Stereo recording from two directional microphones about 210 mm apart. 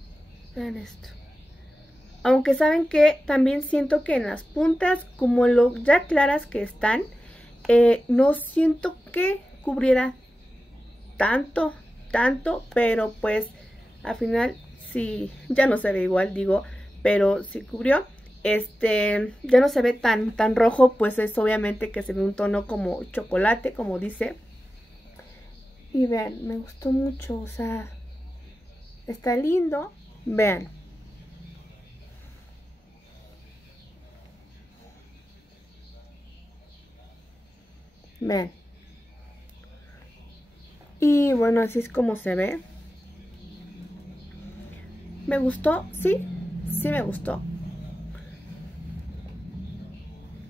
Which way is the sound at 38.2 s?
20° left (ahead or behind).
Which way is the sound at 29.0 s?
15° left (ahead or behind).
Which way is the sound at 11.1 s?
5° left (ahead or behind).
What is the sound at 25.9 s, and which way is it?
Speech, 15° left (ahead or behind).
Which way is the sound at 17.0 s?
5° left (ahead or behind).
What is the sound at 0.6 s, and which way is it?
Speech, centre (ahead or behind).